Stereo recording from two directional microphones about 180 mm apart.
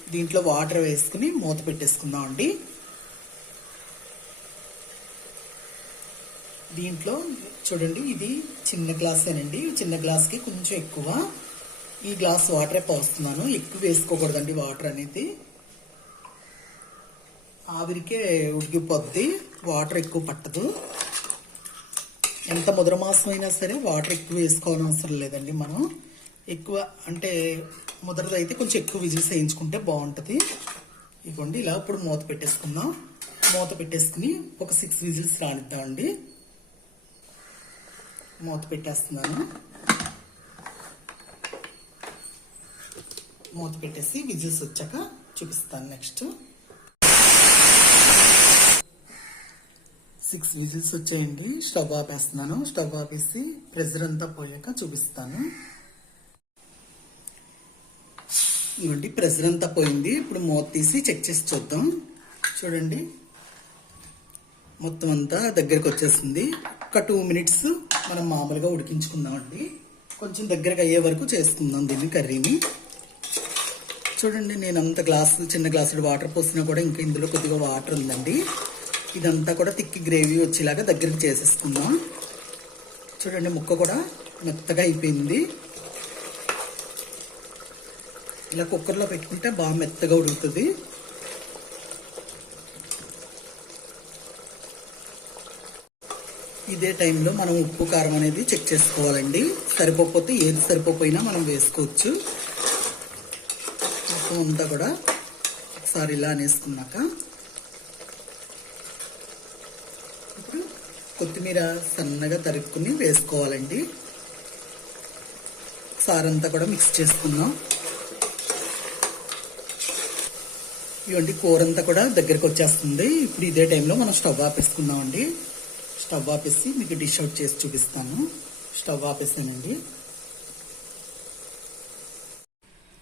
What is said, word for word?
దీంట్లో వాటర్ వేసుకుని మూత పెట్టేసుకుందాం అండి. దీంట్లో చూడండి, ఇది చిన్న గ్లాసేనండి. చిన్న గ్లాస్కి కొంచెం ఎక్కువ ఈ గ్లాస్ వాటరే పోస్తున్నాను. ఎక్కువ వేసుకోకూడదండి వాటర్ అనేది, ఆవిరికే ఉడికిపోద్ది, వాటర్ ఎక్కువ పట్టదు. ఎంత ముద్ర మాసం అయినా సరే వాటర్ ఎక్కువ వేసుకోవాలని అవసరం లేదండి. మనం ఎక్కువ అంటే ముద్రది అయితే కొంచెం ఎక్కువ విజిల్స్ వేయించుకుంటే బాగుంటుంది. ఇదిగోండి ఇలా ఇప్పుడు మూత పెట్టేసుకుందాం. మూత పెట్టేసుకుని ఒక సిక్స్ విజిల్స్ రానిద్దామండి. మూత పెట్టేస్తున్నాను. మూత పెట్టేసి విజిల్స్ వచ్చాక చూపిస్తాను నెక్స్ట్. సిక్స్ విజిల్స్ వచ్చాయండి. స్టవ్ ఆపేస్తున్నాను. స్టవ్ ఆపేసి ప్రెషర్ అంతా పోయాక చూపిస్తాను. ఇవ్వండి ప్రెషర్ అంతా పోయింది. ఇప్పుడు మూత తీసి చెక్ చేసి చూద్దాం. చూడండి మొత్తం అంతా దగ్గరకు వచ్చేసింది. ఒక టూ మినిట్స్ మనం మామూలుగా ఉడికించుకుందామండి. కొంచెం దగ్గరకు అయ్యే వరకు చేసుకుందాం దీన్ని, కర్రీని. చూడండి నేను అంత గ్లాసు చిన్న గ్లాసుడు వాటర్ పోసినా కూడా ఇంకా ఇందులో కొద్దిగా వాటర్ ఉందండి. ఇదంతా కూడా తిక్కి గ్రేవీ వచ్చేలాగా దగ్గరికి చేసేసుకుందాం. చూడండి ముక్క కూడా మెత్తగా అయిపోయింది. ఇలా కుక్కర్లో పెట్టుకుంటే బాగా మెత్తగా ఉడుకుతుంది. ఇదే టైంలో మనం ఉప్పు కారం అనేది చెక్ చేసుకోవాలండి. సరిపోతే ఏది సరిపోయినా మనం వేసుకోవచ్చు. ఉప్పు అంతా కూడా ఒకసారి ఇలా అనేసుకున్నాక ఇప్పుడు కొత్తిమీర సన్నగా తరుక్కుని వేసుకోవాలండి. ఒకసారి అంతా కూడా మిక్స్ చేసుకుందాం. ఇవ్వండి కూర అంతా కూడా దగ్గరకు వచ్చేస్తుంది. ఇప్పుడు ఇదే టైంలో మనం స్టవ్ ఆపేసుకుందాం అండి. స్టవ్ ఆపేసి మీకు డిష్ అవుట్ చేసి చూపిస్తాను. స్టవ్ ఆపేసానండి.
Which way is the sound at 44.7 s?
40° left (ahead or behind).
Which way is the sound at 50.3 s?
30° left (ahead or behind).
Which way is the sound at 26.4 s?
45° left (ahead or behind).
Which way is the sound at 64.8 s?
55° left (ahead or behind).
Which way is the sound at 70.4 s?
60° left (ahead or behind).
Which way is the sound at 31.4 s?
50° left (ahead or behind).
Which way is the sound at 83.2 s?
60° left (ahead or behind).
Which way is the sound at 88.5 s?
60° left (ahead or behind).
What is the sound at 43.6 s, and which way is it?
Speech, 35° left (ahead or behind).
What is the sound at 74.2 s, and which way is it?
Speech, 60° left (ahead or behind).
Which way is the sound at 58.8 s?
55° left (ahead or behind).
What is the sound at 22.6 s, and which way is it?
Speech, 45° left (ahead or behind).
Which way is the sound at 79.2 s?
60° left (ahead or behind).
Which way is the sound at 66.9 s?
55° left (ahead or behind).